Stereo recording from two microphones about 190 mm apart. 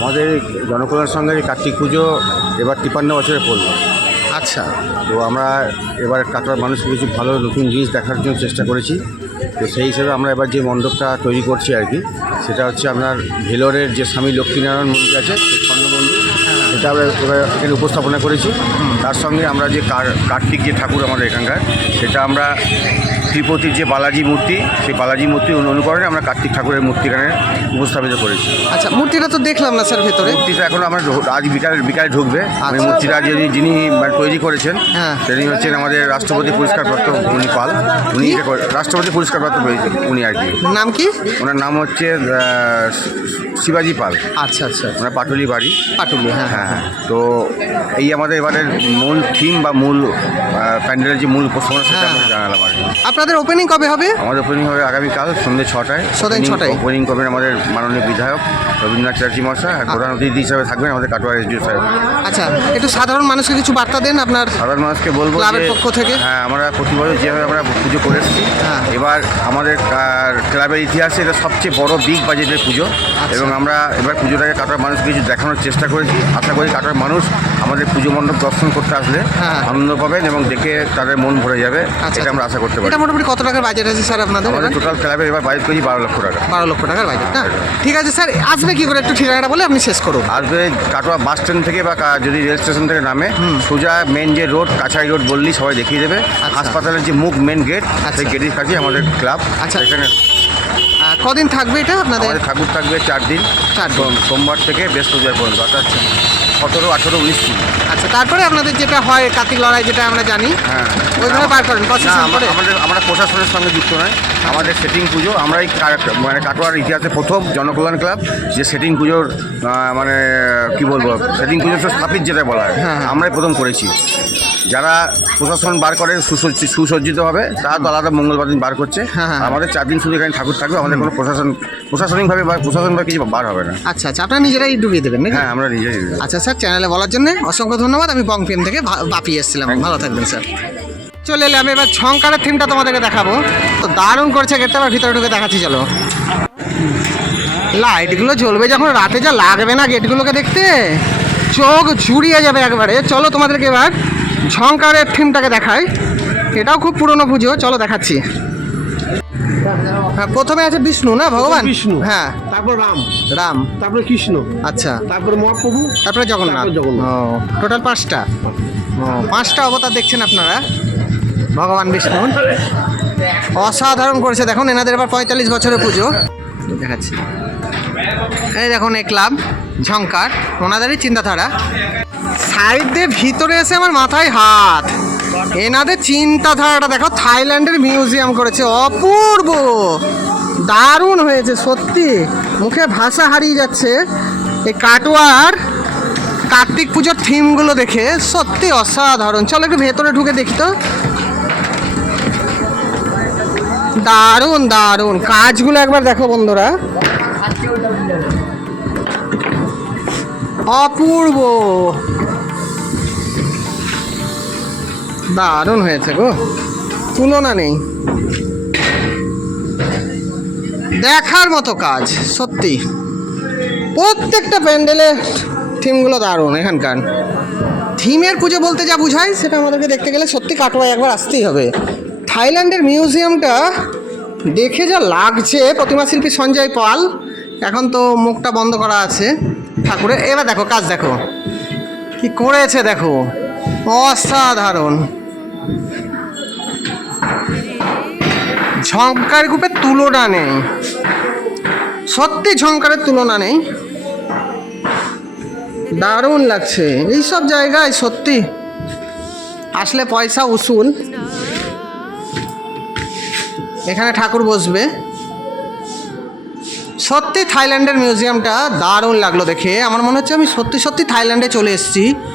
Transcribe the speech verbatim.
আমাদের জনকল্যাণ সংঘের কার্তিক পুজো এবার তিপ্পান্ন বছরে পড়ল। আচ্ছা, তো আমরা এবার কাটোয়ার মানুষকে কিছু ভালো নতুন জিনিস দেখার জন্য চেষ্টা করেছি। তো সেই হিসেবে আমরা এবার যে মণ্ডপটা তৈরি করছি আর কি, সেটা হচ্ছে আপনার ভেলোরের যে স্বামী লক্ষ্মীনারায়ণ মন্দির আছে, স্বর্ণ মন্দির, সেটা আমরা এবার এখানে উপস্থাপনা করেছি। তার সঙ্গে আমরা যে কার্তিক যে ঠাকুর আমাদের এখানকার, সেটা আমরা তিরুপতির যে বালাজি মূর্তি, সেই বালাজি মূর্তির অনুকরণে আমরা কার্তিক ঠাকুরের মূর্তি এখানে উপস্থাপিত করেছি। আচ্ছা, মূর্তিটা তো দেখলাম না স্যার ভেতরে। মূর্তিটা এখন আমরা আজ বিকালে বিকালে ঢুকবে। আমি মূর্তিটা যিনি যিনি তৈরি করেছেন তিনি হচ্ছেন আমাদের রাষ্ট্রপতি পুরস্কারপ্রাপ্ত উনি পাল। উনি রাষ্ট্রপতি পুরস্কারপ্রাপ্ত পেয়েছেন উনি আর কি। নাম কি? ওনার নাম হচ্ছে শিবাজি পাল। আচ্ছা আচ্ছা, ওনার পাটুলি বাড়ি। পাটুলি, হ্যাঁ হ্যাঁ হ্যাঁ। তো এই আমাদের এবারের মূল থিম বা মূল প্যান্ডেলের যে মূল উপস্থাপনা সেটা আমরা জানালাম আর কি। আপনাদের ওপেনিং কবে হবে? আমাদের ওপেনিং হবে আগামীকাল সন্ধ্যে ছটায়। সন্ধ্যে ছটায় ওপেনিং করবেন আমাদের মাননীয় বিধায়ক রবীন্দ্রনাথ চ্যাটার্জি মহাশয়, আর প্রধান অতিথি হিসাবে থাকবেন আমাদের কাটোয়া এসডিও সাহেব। আচ্ছা, একটু সাধারণ মানুষকে কিছু বার্তা দেন আপনার। সাধারণ মানুষকে বলবো ক্লাবের পক্ষ থেকে, হ্যাঁ আমরা প্রতি বছর যেভাবে আমরা পুজো করে এসেছি, এবার আমাদের ক্লাবের ইতিহাসে এটা সবচেয়ে বড় বিগ বাজেটের পুজো, এবং আমরা এবার পুজোটাকে কাটোয়ার মানুষকে কিছু দেখানোর চেষ্টা করেছি। আশা করি কাটোয়ার মানুষ আমাদের পুজো মণ্ডপ দর্শন করতে আসলে আনন্দ পাবেন এবং দেখে তাদের মন ভরে যাবে, এটা আমরা আশা করতে পারি। এটা মোটামুটি কত টাকার বাজেট আছে স্যার আপনাদের? আমাদের টোটাল ক্লাবের এবার বাজেট করেছি বারো লক্ষ টাকা। বারো লক্ষ টাকার বাজেট না? ঠিক আছে স্যার, আসবে কি করে একটু ঠিকানাটা বলে আপনি শেষ করুন। আসবে কাটোয়া বাস স্ট্যান্ড থেকে বা যদি রেল স্টেশন থেকে নামে সোজা মেন যে রোড কাছাই রোড বললেই সবাই দেখিয়ে দেবে। হাসপাতালের যে মুখ মেন গেট, সেই গেটের কাছে আমাদের ক্লাব। আচ্ছা, এখানে কদিন থাকবে এটা আপনাদের? ঠাকুর থাকবে চার দিন, চার দিন সোমবার থেকে বৃহস্পতিবার পর্যন্ত, অর্থাৎ সতেরো আঠেরো উনিশ কুড়ি। আচ্ছা, তারপরে আপনাদের যেটা হয় কার্তিক লড়াই, যেটা আমরা জানি, হ্যাঁ ওইভাবে পার করেন? আমাদের আমরা প্রশাসনের সঙ্গে যুক্ত নয়, আমাদের সেটিং পুজো। আমরাই মানে কাটোয়ার ইতিহাসে প্রথম জনকল্যাণ ক্লাব যে সেটিং পুজোর মানে কি বলবো, সেটিং পুজোর স্থাপিত যেটা বলা হয়, আমরাই প্রথম করেছি। যারা প্রশাসন বার করে সুসজ্জিতভাবে, তারা তো আলাদা মঙ্গলবার দিন বার করছে। আমাদের চার দিন শুধু এখানে ঠাকুর থাকবে, আমাদের কোনো প্রশাসন প্রশাসনিকভাবে বা প্রশাসনভাবে কিছু বার হবে না। আচ্ছা আচ্ছা, আপনারা নিজেরাই ডুবিয়ে দেবেন? হ্যাঁ, আমরা নিজেরাই। আচ্ছা স্যার, চ্যানেলে বলার জন্য অসংখ্য ধন্যবাদ। আমি বংপিএম থেকে বাপি এসেছিলাম। ভালো থাকবেন স্যার। চলে এলাম এবার ঝংকারের থিমটা তোমাদেরকে দেখাবো। তো দারুণ করছে গেটটা, আবার ভিতরে ঢুকে দেখাচ্ছি। চলো, লাইটগুলো জ্বলবে যখন রাতে, যা লাগবে না গেটগুলোকে দেখতে, চোখ জুড়িয়ে যাবে একবারে। চলো তোমাদেরকে এবার ঝংকারের থিমটাকে দেখাই। এটাও খুব পুরনো পুজো, চলো দেখাচ্ছি। হ্যাঁ, প্রথমে আছে বিষ্ণু না, ভগবান বিষ্ণু, হ্যাঁ, তারপর রাম, রাম তারপরে কৃষ্ণ, আচ্ছা, তারপরে মহাপ্রভু, তারপরে জগন্নাথ। ও, টোটাল পাঁচটা। ও, পাঁচটা অবতার দেখছেন আপনারা ভগবান বিষ্ণু। অসাধারণ করেছে দেখুন। এনাদের এবার পঁয়তাল্লিশ বছরের পুজো দেখাচ্ছি। এই দেখুন এই ক্লাব ঝংকার, ওনাদেরই চিন্তাধারা। সাইড দিয়ে ভিতরে এসে আমার মাথায় হাত। এনাদের চিন্তাধারাটা দেখো, থাইল্যান্ডের মিউজিয়াম করেছে, অপূর্ব দারুণ হয়েছে সত্যি, মুখে ভাষা হারিয়ে যাচ্ছে। এই কাটোয়ার কার্তিক পুজোর থিমগুলো দেখে সত্যি অসাধারণ। চলো একটু ভেতরে ঢুকে দেখি তো। দারুণ দারুণ কাজগুলো একবার দেখো বন্ধুরা, অপূর্ব দারুণ হয়েছে গো, তুলনা নেই, দেখার মতো কাজ সত্যি। প্রত্যেকটা প্যান্ডেলের থিমগুলো দারুণ। এখানকার থিমের পুজো বলতে যা বুঝায় সেটা আমাদেরকে দেখতে গেলে সত্যি কাটোয়ায় একবার আসতেই হবে। থাইল্যান্ডের মিউজিয়ামটা দেখে যা লাগছে, প্রতিমা শিল্পী সঞ্জয় পাল, এখন তো মুখটা বন্ধ করা আছে ঠাকুরের। এবার দেখো কাজ, দেখো কি করেছে, দেখো অসাধারণ। ঝংকার গ্রুপের তুলনা নেই, সত্যি ঝংকারের তুলনা নেই, দারুণ লাগছে। এইসব জায়গায় সত্যি আসলে পয়সা উসুল। এখানে ঠাকুর বসবে, সত্যি থাইল্যান্ডের মিউজিয়ামটা দারুণ লাগলো দেখে। আমার মনে হচ্ছে আমি সত্যি সত্যি থাইল্যান্ডে চলে এসেছি।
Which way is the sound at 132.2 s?
5° right (ahead or behind).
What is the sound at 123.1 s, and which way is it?
A man's voice, 5° right (ahead or behind).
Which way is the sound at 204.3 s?
Centre (ahead or behind).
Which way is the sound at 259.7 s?
10° right (ahead or behind).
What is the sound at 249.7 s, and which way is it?
Speech, centre (ahead or behind).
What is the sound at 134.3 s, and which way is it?
A man's voice, 5° left (ahead or behind).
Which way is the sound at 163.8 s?
40° right (ahead or behind).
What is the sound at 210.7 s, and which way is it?
Speech, centre (ahead or behind).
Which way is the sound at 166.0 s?
5° right (ahead or behind).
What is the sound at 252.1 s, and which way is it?
A man's voice, 5° right (ahead or behind).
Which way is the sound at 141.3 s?
5° right (ahead or behind).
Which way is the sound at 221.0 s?
Centre (ahead or behind).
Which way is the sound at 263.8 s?
5° right (ahead or behind).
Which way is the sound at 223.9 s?
5° left (ahead or behind).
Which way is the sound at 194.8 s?
Centre (ahead or behind).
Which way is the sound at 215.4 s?
Centre (ahead or behind).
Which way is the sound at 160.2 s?
Centre (ahead or behind).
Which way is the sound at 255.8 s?
Centre (ahead or behind).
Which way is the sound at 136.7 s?
Centre (ahead or behind).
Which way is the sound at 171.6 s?
5° right (ahead or behind).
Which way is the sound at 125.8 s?
5° right (ahead or behind).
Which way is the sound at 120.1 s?
5° right (ahead or behind).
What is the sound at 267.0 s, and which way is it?
A man's voice, centre (ahead or behind).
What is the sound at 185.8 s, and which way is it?
A man's voice, centre (ahead or behind).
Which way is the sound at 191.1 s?
10° left (ahead or behind).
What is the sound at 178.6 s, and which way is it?
Speech, 5° right (ahead or behind).